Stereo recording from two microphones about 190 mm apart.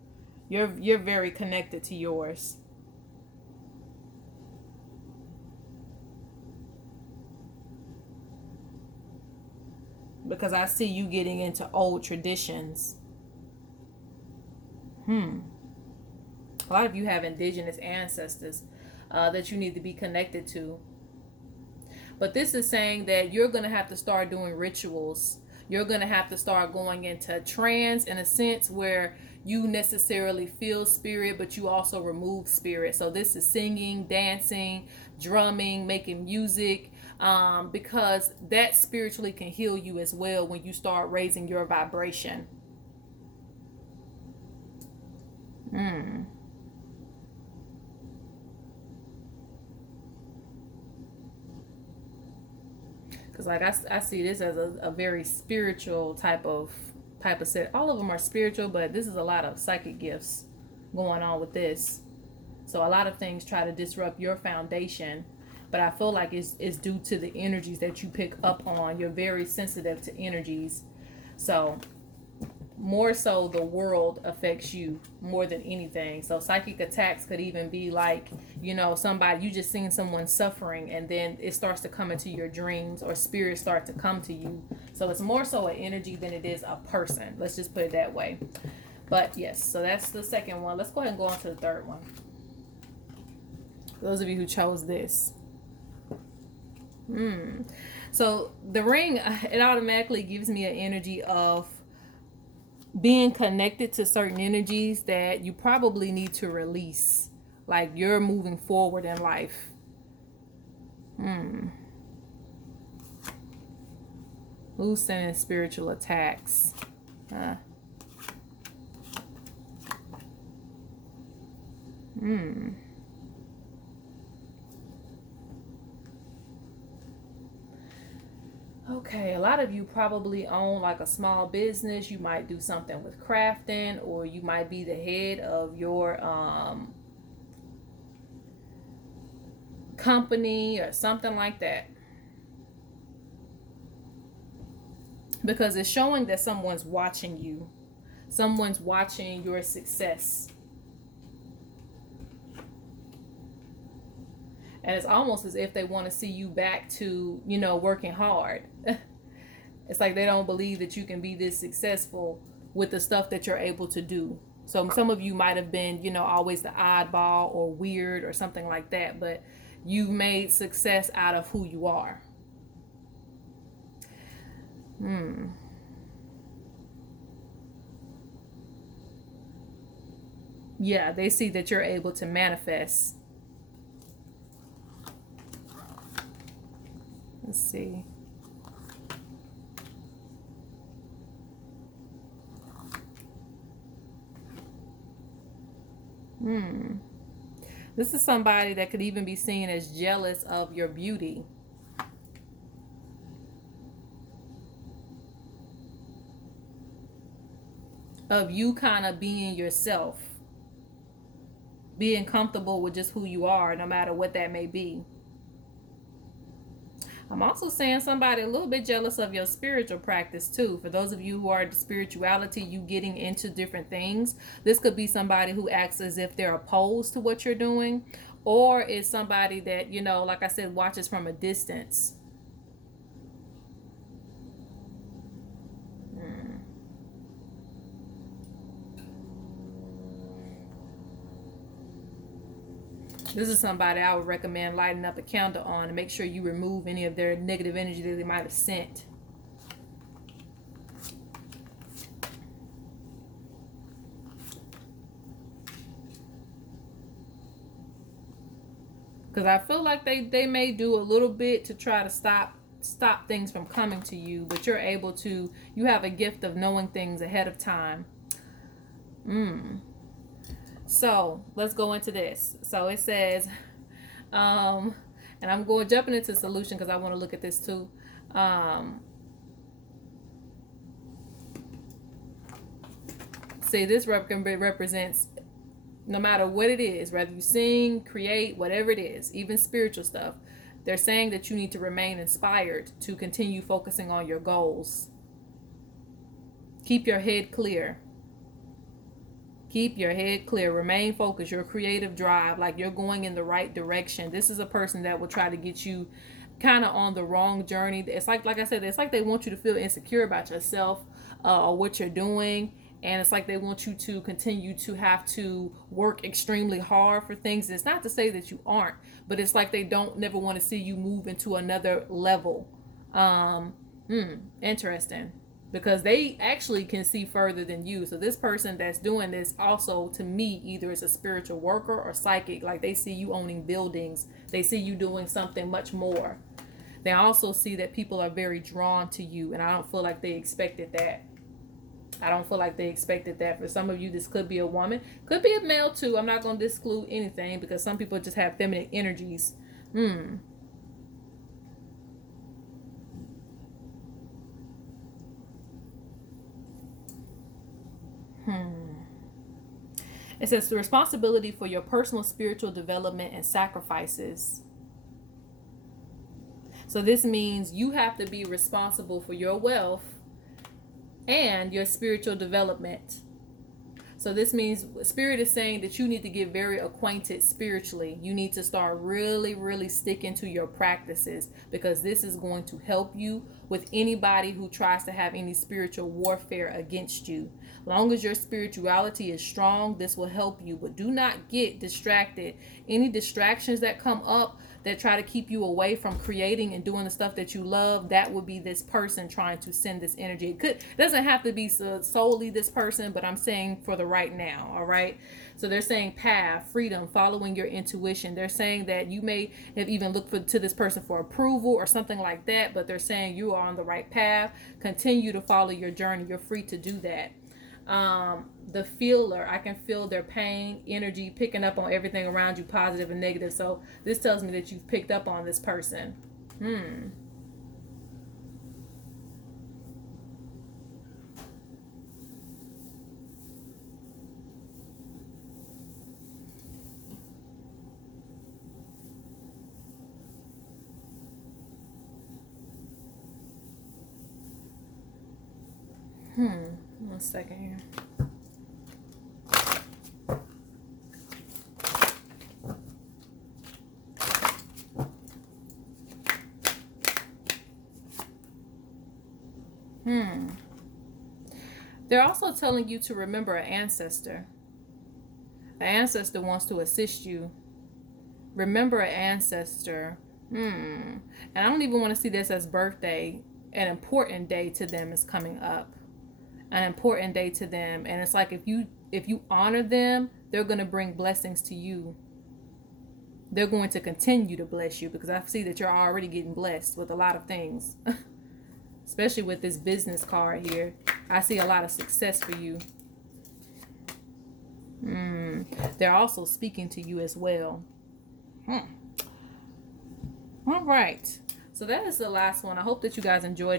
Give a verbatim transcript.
You're you're very connected to yours. Because I see you getting into old traditions. Hmm. A lot of you have indigenous ancestors uh, that you need to be connected to. But this is saying that you're going to have to start doing rituals. You're going to have to start going into trance in a sense where you necessarily feel spirit, but you also remove spirit. So this is singing, dancing, drumming, making music, um, because that spiritually can heal you as well when you start raising your vibration. Hmm. Because like I, I see this as a, a very spiritual type of type of set. All of them are spiritual, but this is a lot of psychic gifts going on with this. So a lot of things try to disrupt your foundation, but I feel like it's, it's due to the energies that you pick up on. You're very sensitive to energies. So more so the world affects you more than anything. So psychic attacks could even be like, you know, somebody, you just seen someone suffering and then it starts to come into your dreams, or spirits start to come to you. So it's more so an energy than it is a person. Let's just put it that way. But yes, so that's the second one. Let's go ahead and go on to the third one. For those of you who chose this. Hmm. So the ring, it automatically gives me an energy of being connected to certain energies that you probably need to release. Like you're moving forward in life. Hmm. Who's sending spiritual attacks? Huh. Hmm. Okay, a lot of you probably own like a small business. You might do something with crafting, or you might be the head of your um, company or something like that. Because it's showing that someone's watching you. Someone's watching your success. And it's almost as if they want to see you back to, you know, working hard. It's like they don't believe that you can be this successful with the stuff that you're able to do. So some of you might have been, you know, always the oddball or weird or something like that. But you've made success out of who you are. Hmm. Yeah, they see that you're able to manifest. Let's see. Hmm. This is somebody that could even be seen as jealous of your beauty. Of you kind of being yourself. Being comfortable with just who you are, no matter what that may be. I'm also saying somebody a little bit jealous of your spiritual practice too. For those of you who are into spirituality, you getting into different things. This could be somebody who acts as if they're opposed to what you're doing. Or is somebody that, you know, like I said, watches from a distance. Hmm. This is somebody I would recommend lighting up a candle on and make sure you remove any of their negative energy that they might have sent. Because I feel like they, they may do a little bit to try to stop stop things from coming to you, but you're able to, you have a gift of knowing things ahead of time. Mm. So let's go into this. So it says, um, and I'm going jumping into solution because I want to look at this too. Um, see, this rep represents no matter what it is, whether you sing, create, whatever it is, even spiritual stuff. They're saying that you need to remain inspired to continue focusing on your goals. Keep your head clear. Keep your head clear. Remain focused. Your creative drive, like you're going in the right direction. This is a person that will try to get you kind of on the wrong journey. It's like, like I said, it's like they want you to feel insecure about yourself uh, or what you're doing. And it's like they want you to continue to have to work extremely hard for things. It's not to say that you aren't, but it's like they don't never want to see you move into another level. Um, hmm, interesting. Because they actually can see further than you. So this person that's doing this also, to me, either is a spiritual worker or psychic. Like they see you owning buildings. They see you doing something much more. They also see that people are very drawn to you. And I don't feel like they expected that. I don't feel like they expected that. For some of you, this could be a woman. Could be a male too. I'm not going to exclude anything because some people just have feminine energies. Hmm. Hmm. It says the responsibility for your personal spiritual development and sacrifices. So this means you have to be responsible for your wealth and your spiritual development. So this means Spirit is saying that you need to get very acquainted spiritually. You need to start really, really sticking to your practices because this is going to help you with anybody who tries to have any spiritual warfare against you. Long as your spirituality is strong, this will help you. But do not get distracted. Any distractions that come up that try to keep you away from creating and doing the stuff that you love, that would be this person trying to send this energy. It could, it doesn't have to be solely this person, but I'm saying for the right now, all right? So they're saying path, freedom, following your intuition. They're saying that you may have even looked for, to this person for approval or something like that, but they're saying you are on the right path. Continue to follow your journey. You're free to do that. Um, the feeler, I can feel their pain, energy, picking up on everything around you, positive and negative. So this tells me that you've picked up on this person. Hmm. Hmm. One second here. Hmm. They're also telling you to remember an ancestor. An ancestor wants to assist you. Remember an ancestor. Hmm. And I don't even want to see this as birthday. An important day to them is coming up. An important day to them, and it's like if you if you honor them, they're going to bring blessings to you. They're going to continue to bless you because I see that you're already getting blessed with a lot of things. Especially with this business card here, I see a lot of success for you. Mm. They're also speaking to you as well. Hmm. All right, so that is the last one. I hope that you guys enjoyed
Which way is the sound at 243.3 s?
60° right (ahead or behind).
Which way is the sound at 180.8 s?
60° right (ahead or behind).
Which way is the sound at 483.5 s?
55° right (ahead or behind).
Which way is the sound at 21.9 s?
60° right (ahead or behind).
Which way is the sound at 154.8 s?
55° right (ahead or behind).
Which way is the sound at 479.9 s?
55° right (ahead or behind).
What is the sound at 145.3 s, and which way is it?
A woman's voice, 55° right (ahead or behind).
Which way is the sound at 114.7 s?
60° right (ahead or behind).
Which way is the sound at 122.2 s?
55° right (ahead or behind).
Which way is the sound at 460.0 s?
65° right (ahead or behind).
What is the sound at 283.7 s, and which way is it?
Speech, 55° right (ahead or behind).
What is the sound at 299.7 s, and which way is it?
A woman's voice, 50° right (ahead or behind).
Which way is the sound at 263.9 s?
60° right (ahead or behind).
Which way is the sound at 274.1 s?
60° right (ahead or behind).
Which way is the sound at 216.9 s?
50° right (ahead or behind).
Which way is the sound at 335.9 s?
55° right (ahead or behind).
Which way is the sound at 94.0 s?
60° right (ahead or behind).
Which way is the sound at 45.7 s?
60° right (ahead or behind).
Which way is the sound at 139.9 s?
60° right (ahead or behind).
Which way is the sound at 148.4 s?
60° right (ahead or behind).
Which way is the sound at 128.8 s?
60° right (ahead or behind).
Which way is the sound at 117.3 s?
50° right (ahead or behind).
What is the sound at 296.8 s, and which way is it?
Speech, 55° right (ahead or behind).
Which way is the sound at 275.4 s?
55° right (ahead or behind).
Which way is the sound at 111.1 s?
60° right (ahead or behind).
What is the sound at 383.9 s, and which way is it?
A woman's voice, 50° right (ahead or behind).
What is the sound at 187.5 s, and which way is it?
A woman's voice, 50° right (ahead or behind).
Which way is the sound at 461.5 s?
60° right (ahead or behind).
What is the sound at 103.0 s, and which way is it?
A woman's voice, 35° right (ahead or behind).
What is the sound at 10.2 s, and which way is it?
A woman's voice, 35° right (ahead or behind).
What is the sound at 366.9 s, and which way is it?
A woman's voice, 40° right (ahead or behind).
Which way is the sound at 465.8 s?
55° right (ahead or behind).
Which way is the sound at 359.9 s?
40° right (ahead or behind).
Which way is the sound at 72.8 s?
55° right (ahead or behind).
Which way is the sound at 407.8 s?
60° right (ahead or behind).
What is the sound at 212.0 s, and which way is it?
A woman's voice, 50° right (ahead or behind).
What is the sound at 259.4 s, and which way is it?
Speech, 55° right (ahead or behind).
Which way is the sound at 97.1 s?
60° right (ahead or behind).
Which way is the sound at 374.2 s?
60° right (ahead or behind).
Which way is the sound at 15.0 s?
35° right (ahead or behind).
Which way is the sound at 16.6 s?
35° right (ahead or behind).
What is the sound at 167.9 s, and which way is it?
A woman's voice, 55° right (ahead or behind).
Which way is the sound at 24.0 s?
55° right (ahead or behind).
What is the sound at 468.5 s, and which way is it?
Speech, 60° right (ahead or behind).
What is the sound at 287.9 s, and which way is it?
Speech, 55° right (ahead or behind).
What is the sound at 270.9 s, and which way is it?
Speech, 50° right (ahead or behind).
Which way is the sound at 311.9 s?
55° right (ahead or behind).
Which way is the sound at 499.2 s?
35° right (ahead or behind).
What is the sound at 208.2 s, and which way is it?
Speech, 55° right (ahead or behind).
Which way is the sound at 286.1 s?
55° right (ahead or behind).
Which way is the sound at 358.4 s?
40° right (ahead or behind).